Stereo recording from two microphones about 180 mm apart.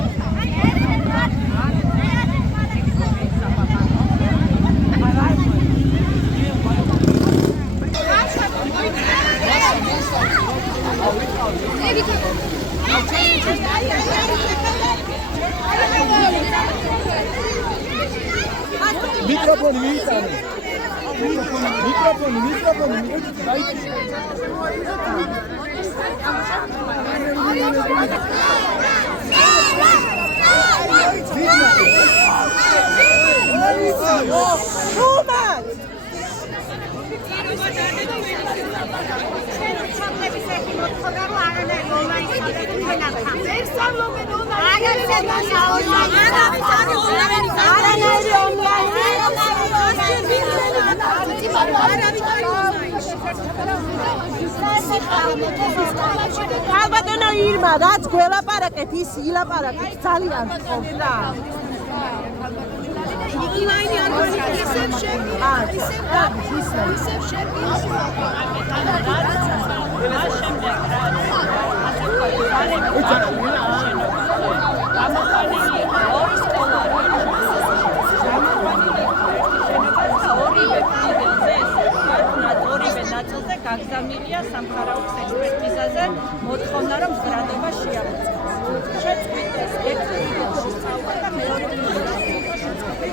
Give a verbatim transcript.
Mikrofonu iyi tane. Mikrofonu, mikrofonu. ალბათო ირმა, რაც გველაპარაკეთ, ის ილაპარაკეთ, ძალიან ხომ. იგი ლაინი არ გვერდით ისევ შევი, ისევ და ისევ შევი. გაგზავნილია სამხარაოს ექსპერტიზაზე მოთხოვნა რომ ზრდადება შეავიწყოს. შეწყვიტეს ერთი ფილში სწავლა და მეორე ფილში.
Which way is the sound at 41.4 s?
15° left (ahead or behind).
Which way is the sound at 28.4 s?
40° right (ahead or behind).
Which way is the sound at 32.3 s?
45° right (ahead or behind).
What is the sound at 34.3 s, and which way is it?
Speech, 10° right (ahead or behind).